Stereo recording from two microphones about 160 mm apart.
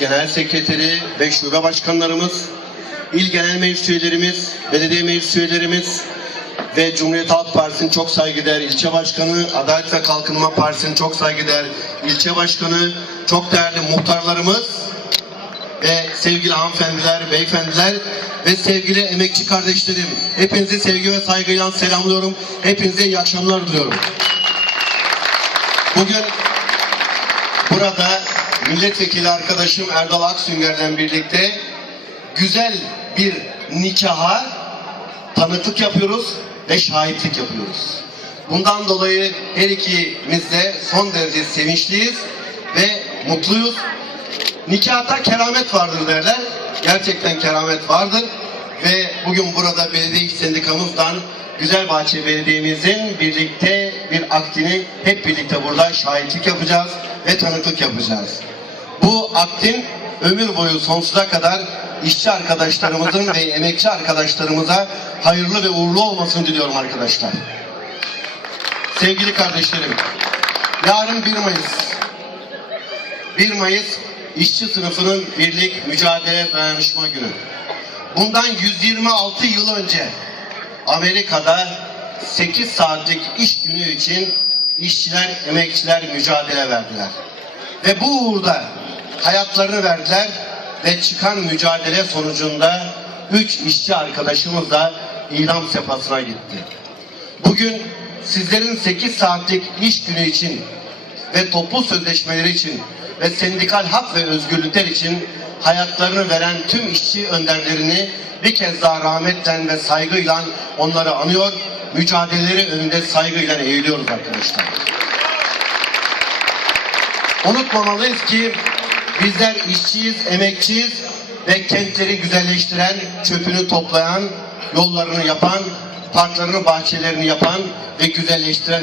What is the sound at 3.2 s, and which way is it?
A man's voice, 5° right (ahead or behind).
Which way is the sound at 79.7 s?
Centre (ahead or behind).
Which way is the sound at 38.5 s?
Centre (ahead or behind).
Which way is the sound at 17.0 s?
Centre (ahead or behind).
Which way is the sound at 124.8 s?
Centre (ahead or behind).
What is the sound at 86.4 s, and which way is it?
A man's voice, centre (ahead or behind).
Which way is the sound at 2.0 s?
40° right (ahead or behind).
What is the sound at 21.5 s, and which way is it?
A man's voice, centre (ahead or behind).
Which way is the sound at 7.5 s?
35° right (ahead or behind).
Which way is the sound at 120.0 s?
Centre (ahead or behind).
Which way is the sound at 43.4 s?
Centre (ahead or behind).